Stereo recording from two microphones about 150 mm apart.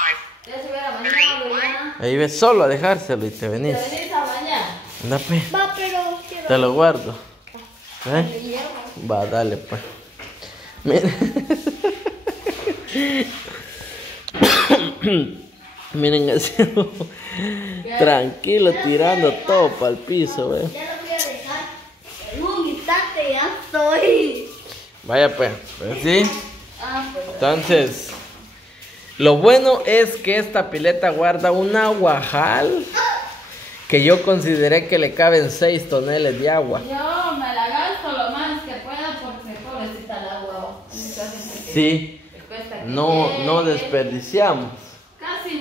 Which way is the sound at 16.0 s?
10° left (ahead or behind).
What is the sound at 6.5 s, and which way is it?
A man's voice, centre (ahead or behind).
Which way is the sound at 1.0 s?
60° right (ahead or behind).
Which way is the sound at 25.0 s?
5° right (ahead or behind).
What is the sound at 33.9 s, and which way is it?
Speech, 15° left (ahead or behind).